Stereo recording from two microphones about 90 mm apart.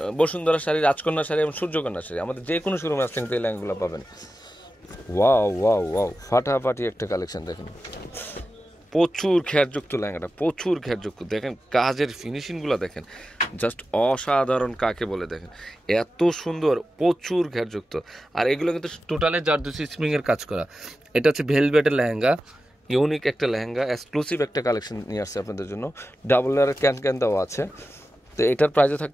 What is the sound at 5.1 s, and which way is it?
Speech, 30° left (ahead or behind).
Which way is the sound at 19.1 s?
10° right (ahead or behind).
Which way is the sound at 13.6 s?
15° left (ahead or behind).